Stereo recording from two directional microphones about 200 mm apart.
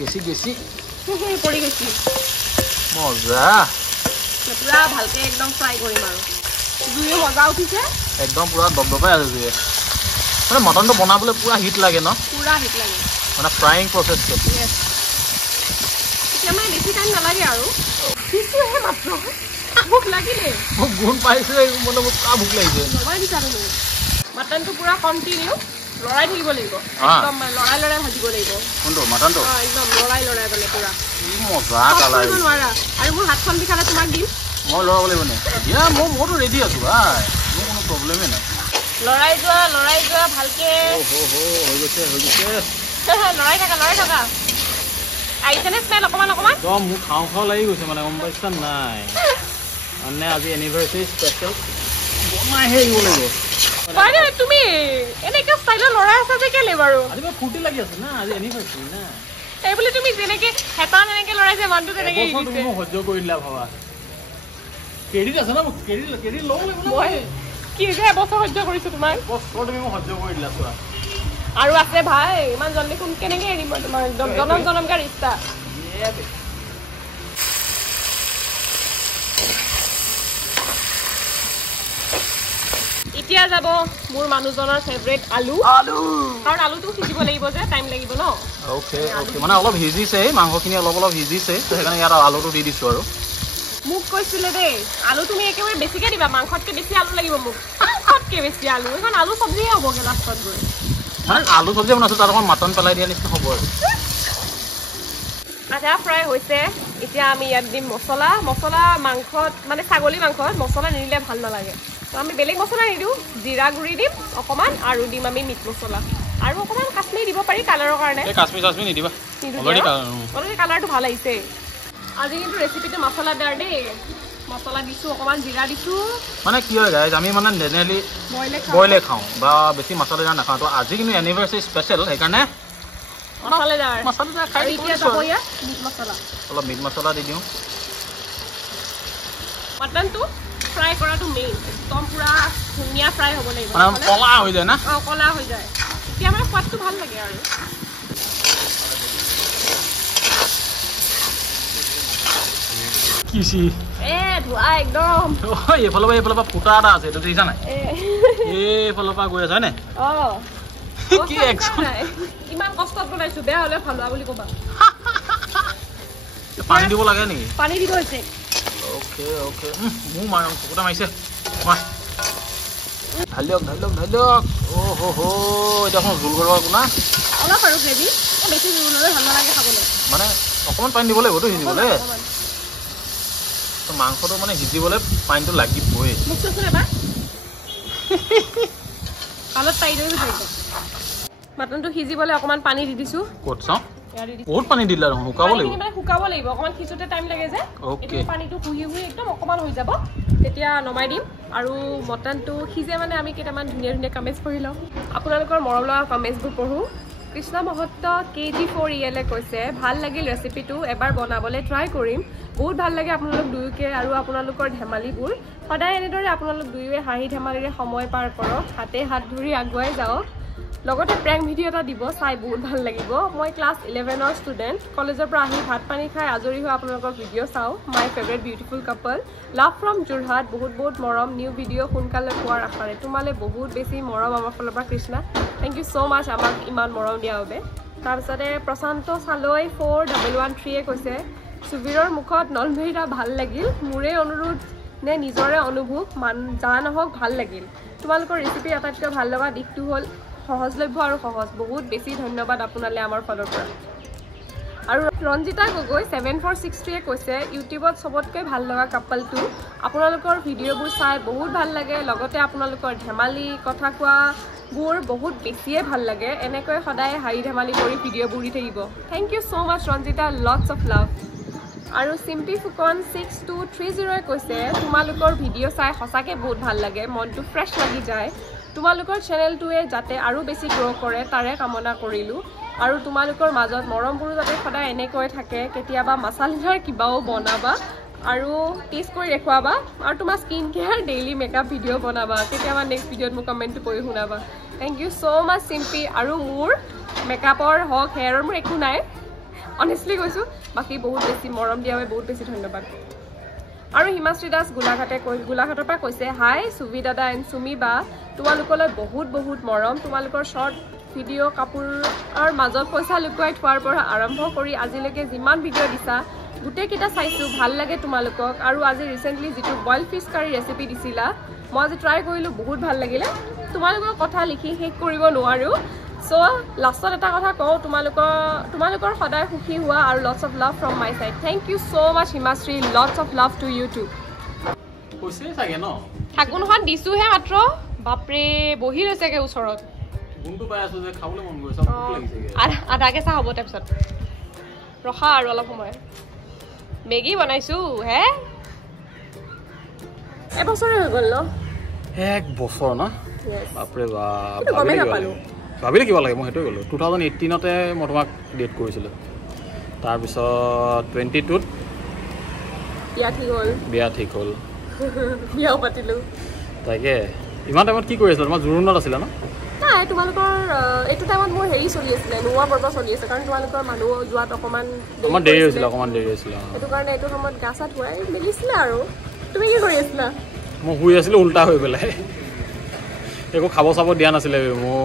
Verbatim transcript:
গেছি গেছি পৰি গেছি মজা পুৰা ভালকে একদম ফ্ৰাই কৰিম আৰু দুই মজা উঠিছে একদম পুৰা দবদবাই আছে দুই মানে মটনটো বনাবলৈ পুৰা হিট লাগে ন পুৰা হিট লাগে মানে ফ্ৰাইং প্ৰসেসটো यस এতিয়া মানে বেছি টাইম নালাগে আৰু কিছু হে মাত্ৰ ভুক লাগিলে ও গুণ পাইছে মানে পুৰা ভুক লাগিছে লৰাই দিছাৰো মটনটো পুৰা কন্টিনিউ লৰাই থাকিব লাগিব একদম লৰাই লৰাই ভাজিব লাগিব কোনটো মটনটো অ একদম লৰাই লৰাই বলে পুৰা কি মজা কালাৰ আৰু মোৰ হাতখন বিখালে তোমাক দিম মই লৰাব লাগিব নে ইয়া মই মোটো ৰেডি আছো ভাই মোৰ কোনো প্ৰবলেমে নাই লৰাই যোৱা লৰাই যোৱা ভালকে ও হো হো হৈ গৈছে হৈ গৈছে লৰাই থাকা লৰাই থাকা আইছনে স্মেল অকমান অকমান দম মু খাও খাও লাগি গৈছে মানে গম পাইছা নাই মানে আজি এনিভাৰ্সাৰি স্পেশাল বনাই হে দিব লাগিব মানে তুমি এনেকা স্টাইল লৰাই আছা যে কেলে বাৰু আজি মই ফুটি লাগি আছে না আজি এনিভাৰ্সাৰি না এই বুলি তুমি যেনেকে হেতান এনেকে লৰাই যে মানটো তেনেকে দিছে তুমি সহ্য কৰিলা ভাবা কেডি আছে না কেডি কেডি লও লাগিব মই কি যে বছৰ সহ্য কৰিছো তোমাৰ বছৰ তুমি সহ্য কৰিলা পুৰা আৰু আছে ভাই ইমান জলদি কোন কেনেকে এৰিম তোমাৰ একদম জনম জনম কা ৰিস্তা এতিয়া যাব মোৰ মানুহজনৰ ফেভাৰিট আলু আলু কাৰণ আলুটো সিজিব লাগিব যে টাইম লাগিব ন ওকে ওকে মানে অলপ হিজিছে মাংসখিনি অলপ অলপ হিজিছে তো সেইকাৰণে ইয়াৰ আলুটো দি দিছো আৰু মুখ কৈছিলে দে আলু তুমি একেবাৰে বেছিকে দিবা মাংসতকে বেছি আলু লাগিব মুখ মাংসতকে বেছি আলু এখন আলু সবজি হ'ব কে লাষ্টত গৈ মানে আলু সবজি বনাছো তাৰ অকণ মটন পেলাই দিয়া নিচিনা হ'ব আৰু আধা ফ্ৰাই হৈছে এতিয়া আমি ইয়াত দিম মছলা মছলা মাংসত মানে ছাগলী মাংসত মছলা নিদিলে ভাল নালাগে তো আমি বেলেগ মছলা নিদিওঁ জিৰা গুড়ি দিম অকমান আৰু দিম আমি মিট মছলা আৰু অকমান কাশ্মীৰ দিব পাৰি কালাৰৰ কাৰণে এই কাশ্মীৰ কাশ্মীৰ নিদিবা অলৰেডি অলৰেডি কালাৰটো ভাল আহিছে আজি কিন্তু ৰেচিপিটো মছলা দাৰ দে মছলা দিছো অকমান জিৰা দিছো মানে কি হয় গাইজ আমি মানে জেনেৰেলি বইলে খাওঁ বা বেছি মছলা দাৰ নাখাওঁ তো আজি কিন্তু এনিভাৰ্সাৰি স্পেশাল সেইকাৰণে মছলা দাৰ মছলা দাৰ খাই এতিয়া যাব ইয়া মিট মছলা অলপ মিট মছলা দি দিওঁ মটনটো ফ্ৰাই কৰাটো মেইন একদম পুৰা ধুনীয়া ফ্ৰাই হ'ব লাগিব মানে কলা হৈ যায় না অ কলা হৈ যায় এতিয়া আমাৰ সোৱাদটো ভাল লাগে আৰু কিছি এ ধুৱা একদম ও এফালৰ পৰা এফালৰ পৰা ফুটা এটা আছে এইটো দেখিছা নাই এ এফালৰ পৰা গৈ আছে হয় নে অ কি একচন ইমান কষ্টত বনাইছো বেয়া হলে ভালৱা বুলি কবা পানী দিব লাগে নেকি পানী দিব হৈছে ওকে ওকে মু মাৰম ফুটা মাইছে মা ঢালিওক ঢালিওক ঢালিওক ও হো হো এটা কোন জুল কৰিব কোনা অলপ আৰু গ্ৰেভি বেছি জুল হ'লে ভাল নালাগে খাবলৈ মানে অকমান পানী দিব লাগিব তো হিজিবলে তো মাংসটো মানে হিজিবলে পানীটো লাগিবই মুক্ত আছে বা অলপ টাইট হৈ গৈছে মটনটো হিজিবলে অকমান পানী দি দিছো কত চাও বহুত পানী দিলা ৰহ হুকাব লাগিব মানে হুকাব লাগিব অকমান খিচুতে টাইম লাগে যে এতিয়া পানীটো হুহি হুহি একদম অকমান হৈ যাব তেতিয়া নমাই দিম আৰু মটনটো খিজে মানে আমি কেটামান ধুনীয়া ধুনীয়া কমেন্টস পঢ়ি লওঁ আপোনালোকৰ মৰম লগা কমেন্টসবোৰ পঢ়ো কৃষ্ণ মহত্ত কেজি ফ'ৰ ইয়েলে কৈছে ভাল লাগিল ৰেচিপিটো এবাৰ বনাবলৈ ট্ৰাই কৰিম বহুত ভাল লাগে আপোনালোক দুয়োকে আৰু আপোনালোকৰ ধেমালিবোৰ সদায় এনেদৰে আপোনালোক দুয়োৱে হাঁহি ধেমালিৰে সময় পাৰ কৰক হাতে হাত ধৰি আগুৱাই যাওক লগতে প্ৰেংক ভিডিঅ' এটা দিব চাই বহুত ভাল লাগিব মই ক্লাছ ইলেভেনৰ ষ্টুডেণ্ট কলেজৰ পৰা আহি ভাত পানী খাই আজৰি হৈ আপোনালোকৰ ভিডিঅ' চাওঁ my favourite beautiful couple love from Jorhat বহুত বহুত মৰম নিউ ভিডিঅ' সোনকালে পোৱাৰ আশাৰে তোমালে বহুত বেছি মৰম আমাৰ ফালৰ পৰা কৃষ্ণা থেংক ইউ ছ' মাছ আমাক ইমান মৰম দিয়া বাবে তাৰপিছতে প্ৰশান্ত চালৈ ফ'ৰ ডাবল ওৱান থ্ৰীয়ে কৈছে সুবীৰৰ মুখত নলভেইটা ভাল লাগিল মোৰে অনুৰোধ নে নিজৰে অনুভৱ মান যা নহওক ভাল লাগিল তোমালোকৰ ৰেচিপি আটাইতকৈ ভাল লগা দিশটো হ'ল সহজলভ্য আৰু সহজ বহুত বেছি ধন্যবাদ আপোনালে আমাৰ ফালৰ পৰা আৰু Ranjita Gogoi seven four six থ্ৰীয়ে কৈছে ইউটিউবত সবতকৈ ভাল লগা কাপলটো আপোনালোকৰ ভিডিঅ'বোৰ চাই বহুত ভাল লাগে লগতে আপোনালোকৰ ধেমালি কথা কোৱাবোৰ বহুত বেছিয়ে ভাল লাগে এনেকৈ সদায় হাঁহি ধেমালি কৰি ভিডিঅ'বোৰ দি থাকিব thank you so' much Ranjita lots of love আৰু Chimpi Phukan six two three জিৰ'য়ে কৈছে তোমালোকৰ ভিডিঅ' চাই সঁচাকৈ বহুত ভাল লাগে মনটো ফ্ৰেছ লাগি যায় তোমালোকৰ চেনেলটোৱে যাতে আৰু বেছি গ্ৰ' কৰে তাৰে কামনা কৰিলোঁ আৰু তোমালোকৰ মাজত মৰমবোৰ যাতে সদায় এনেকৈ থাকে কেতিয়াবা মাছালাৰ কিবাও বনাবা আৰু টেষ্ট কৰি দেখুৱাবা আৰু তোমাৰ স্কিন কেয়াৰ ডেইলি মেকআপ ভিডিঅ' বনাবা কেতিয়াবা নেক্সট ভিডিঅ'ত মোক কমেণ্টটো পঢ়ি শুনাবা থেংক ইউ ছ' মাছ চিম্পি আৰু মোৰ মেকআপৰ হওক হেয়াৰৰ মোৰ একো নাই অনেষ্টলি কৈছোঁ বাকী বহুত বেছি মৰম দিয়া বহুত বেছি ধন্যবাদ আৰু হিমাশ্ৰী দাস গোলাঘাটে কৈ গোলাঘাটৰ পৰা কৈছে হাই সুবি দাদা এণ্ড সুমি বা তোমালোকলৈ বহুত বহুত মৰম তোমালোকৰ শ্বৰ্ট ভিডিঅ' কাপোৰৰ মাজত পইচা লুকুৱাই থোৱাৰ পৰা আৰম্ভ কৰি আজিলৈকে যিমান ভিডিঅ' দিছা গোটেইকেইটা চাইছোঁ ভাল লাগে তোমালোকক আৰু আজি ৰিচেণ্টলি যিটো বইল ফিছ কাৰী ৰেচিপি দিছিলা মই আজি ট্ৰাই কৰিলোঁ বহুত ভাল লাগিলে তোমালোকৰ কথা লিখি শেষ কৰিব নোৱাৰোঁ চ' লাষ্টত এটা কথা কওঁ তোমালোকৰ তোমালোকৰ সদায় সুখী হোৱা আৰু lots of love from my side thank you so' much Himashree lots of love to you two ঠাকুৰখন দিছোঁহে মাত্ৰ বাপৰে বহি লৈছেগৈ ওচৰত আধা কেঁচা হ'ব তাৰপিছত ৰখা আৰু অলপ সময় মেগী বনাইছোঁ হে এবছৰে হৈ গ'ল ন এক বছৰ ন বাপৰে বাপ গমেই নাপালোঁ ভাবিলে কিবা লাগে মই সেইটোৱে ক'লোঁ টু থাউজেণ্ড এইটিনতে মই তোমাক ডেট কৰিছিলোঁ তাৰপিছত টুৱেণ্টি টুত বিয়া ঠিক হ'ল বিয়া ঠিক হ'ল বিয়াও পাতিলোঁ তাকে ইমান টাইমত কি কৰি আছিলা তোমাৰ জোৰোণত আছিলা ন নাই তোমালোকৰ এইটো টাইমত মোৰ হেৰি চলি আছিলে নোৱা পৰ্ব চলি আছে কাৰণ তোমালোকৰ মানুহ যোৱাত অকণমান অকণমান দেৰি হৈছিলে অকণমান দেৰি হৈছিলে সেইটো কাৰণে এইটো সময়ত গা চা ধুৱাই মেলিছিলে আৰু তুমি কি কৰি আছিলা মই শুই আছিলোঁ উল্টা হৈ পেলাই একো খাব চাব দিয়া নাছিলে মোৰ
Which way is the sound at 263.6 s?
Centre (ahead or behind).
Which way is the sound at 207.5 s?
Centre (ahead or behind).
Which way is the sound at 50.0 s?
10° left (ahead or behind).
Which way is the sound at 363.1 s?
20° right (ahead or behind).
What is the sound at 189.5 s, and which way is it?
Speech, 20° right (ahead or behind).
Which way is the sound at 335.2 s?
Centre (ahead or behind).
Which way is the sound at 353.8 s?
5° right (ahead or behind).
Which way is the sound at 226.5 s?
Centre (ahead or behind).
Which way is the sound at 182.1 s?
Centre (ahead or behind).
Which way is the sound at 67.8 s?
Centre (ahead or behind).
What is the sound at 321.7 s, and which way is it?
A woman's voice, centre (ahead or behind).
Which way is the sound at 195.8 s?
20° left (ahead or behind).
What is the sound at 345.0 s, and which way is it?
Speech, 5° right (ahead or behind).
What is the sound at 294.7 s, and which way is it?
Speech, centre (ahead or behind).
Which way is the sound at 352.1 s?
5° right (ahead or behind).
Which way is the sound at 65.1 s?
10° left (ahead or behind).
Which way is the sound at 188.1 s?
5° left (ahead or behind).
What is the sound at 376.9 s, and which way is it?
A woman's voice, 20° right (ahead or behind).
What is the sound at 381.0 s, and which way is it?
Speech, 5° right (ahead or behind).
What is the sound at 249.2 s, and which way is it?
A woman's voice, centre (ahead or behind).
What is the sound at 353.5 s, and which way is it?
Speech, 20° right (ahead or behind).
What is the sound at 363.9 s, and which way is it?
Speech, 5° right (ahead or behind).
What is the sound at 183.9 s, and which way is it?
Speech, centre (ahead or behind).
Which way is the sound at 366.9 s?
5° right (ahead or behind).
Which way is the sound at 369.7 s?
20° right (ahead or behind).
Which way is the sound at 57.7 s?
10° left (ahead or behind).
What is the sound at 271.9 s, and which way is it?
A woman's voice, centre (ahead or behind).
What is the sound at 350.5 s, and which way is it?
Speech, 20° right (ahead or behind).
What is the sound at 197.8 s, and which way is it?
Speech, 5° left (ahead or behind).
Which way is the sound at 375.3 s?
5° right (ahead or behind).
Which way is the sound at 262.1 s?
Centre (ahead or behind).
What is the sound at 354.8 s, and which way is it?
Speech, 15° right (ahead or behind).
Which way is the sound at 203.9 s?
Centre (ahead or behind).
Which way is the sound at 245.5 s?
Centre (ahead or behind).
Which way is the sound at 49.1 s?
5° left (ahead or behind).